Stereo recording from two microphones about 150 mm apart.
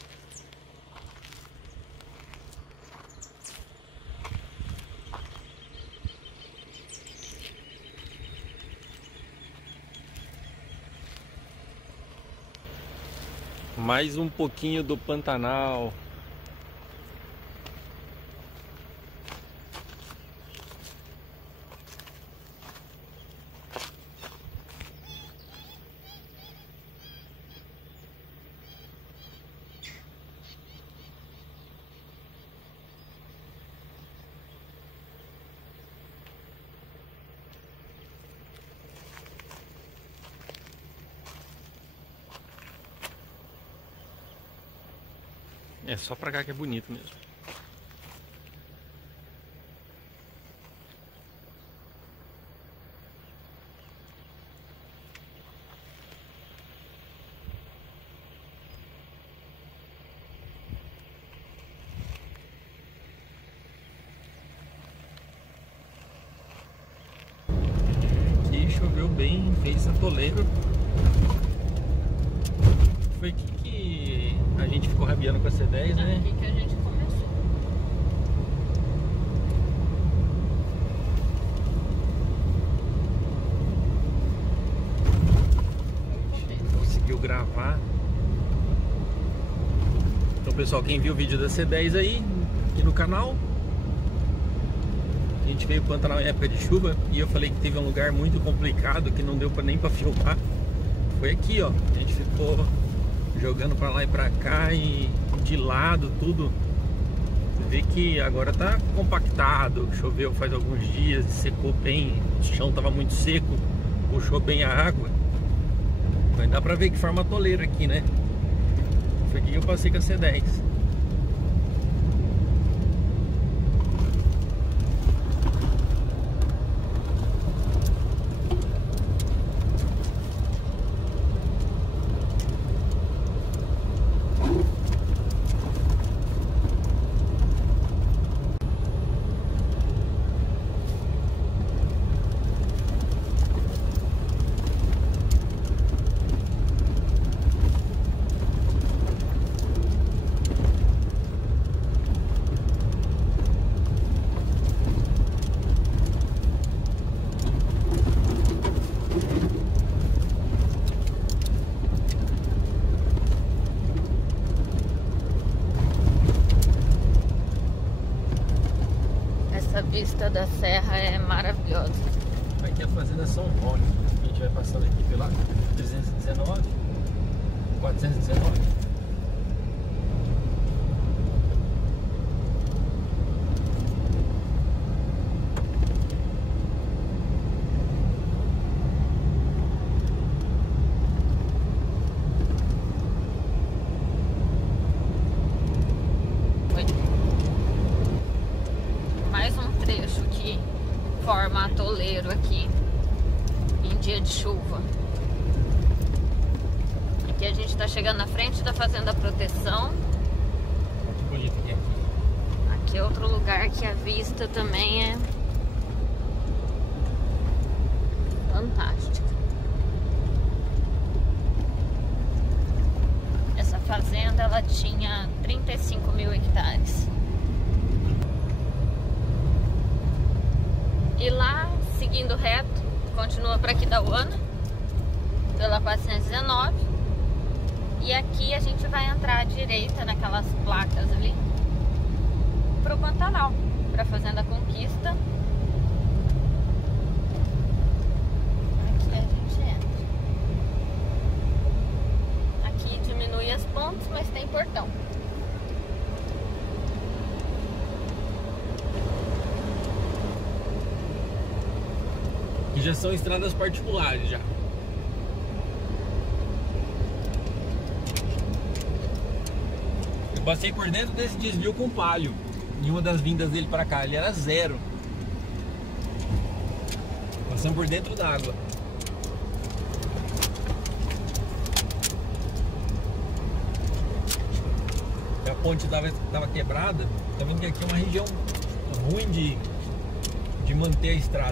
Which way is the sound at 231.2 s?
5° right (ahead or behind).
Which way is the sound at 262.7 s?
65° right (ahead or behind).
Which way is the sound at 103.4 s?
20° right (ahead or behind).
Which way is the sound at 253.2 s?
15° left (ahead or behind).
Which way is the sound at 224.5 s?
Centre (ahead or behind).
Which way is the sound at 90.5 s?
15° right (ahead or behind).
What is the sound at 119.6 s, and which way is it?
Speech, 10° right (ahead or behind).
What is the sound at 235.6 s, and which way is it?
Speech, centre (ahead or behind).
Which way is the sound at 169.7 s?
20° right (ahead or behind).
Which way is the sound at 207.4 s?
5° right (ahead or behind).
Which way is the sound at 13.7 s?
5° right (ahead or behind).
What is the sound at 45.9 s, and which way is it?
A man's voice, 10° right (ahead or behind).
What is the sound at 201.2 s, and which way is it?
Vehicle, 5° left (ahead or behind).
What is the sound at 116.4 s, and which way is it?
Speech, 10° right (ahead or behind).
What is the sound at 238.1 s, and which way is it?
Speech, 5° left (ahead or behind).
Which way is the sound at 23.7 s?
Centre (ahead or behind).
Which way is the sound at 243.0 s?
15° left (ahead or behind).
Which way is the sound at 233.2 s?
Centre (ahead or behind).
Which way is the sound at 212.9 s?
15° right (ahead or behind).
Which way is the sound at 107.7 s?
15° right (ahead or behind).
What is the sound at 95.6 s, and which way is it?
Speech, 20° right (ahead or behind).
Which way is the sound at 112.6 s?
15° right (ahead or behind).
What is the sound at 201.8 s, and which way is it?
Vehicle, centre (ahead or behind).